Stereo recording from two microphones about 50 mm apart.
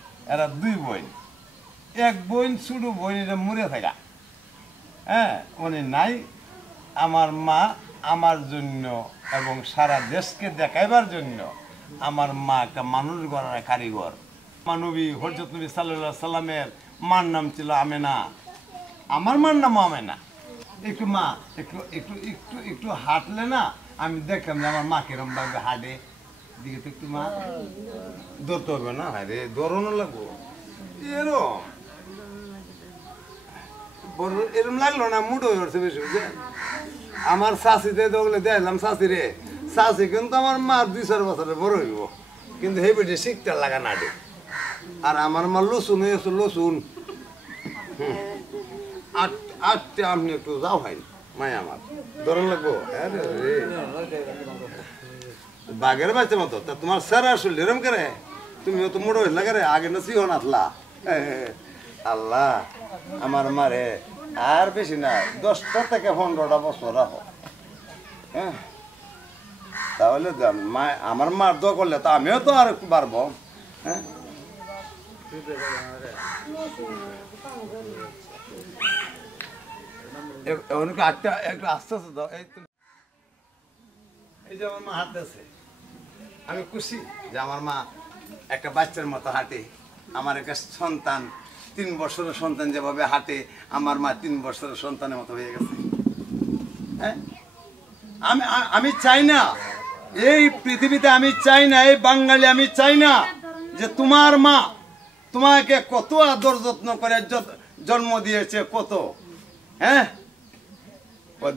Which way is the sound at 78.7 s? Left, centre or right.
Left.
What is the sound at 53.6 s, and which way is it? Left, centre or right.
Speech, right.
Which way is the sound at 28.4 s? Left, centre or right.
Centre.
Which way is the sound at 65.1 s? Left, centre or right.
Left.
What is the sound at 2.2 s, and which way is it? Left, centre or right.
A man's voice, centre.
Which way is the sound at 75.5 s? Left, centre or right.
Left.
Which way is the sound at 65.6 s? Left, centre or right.
Left.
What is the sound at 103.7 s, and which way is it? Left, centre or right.
A man's voice, centre.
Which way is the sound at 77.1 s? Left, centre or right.
Centre.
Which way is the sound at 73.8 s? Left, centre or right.
Centre.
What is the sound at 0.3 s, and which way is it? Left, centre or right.
A man's voice, centre.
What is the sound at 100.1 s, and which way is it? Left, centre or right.
A man's voice, centre.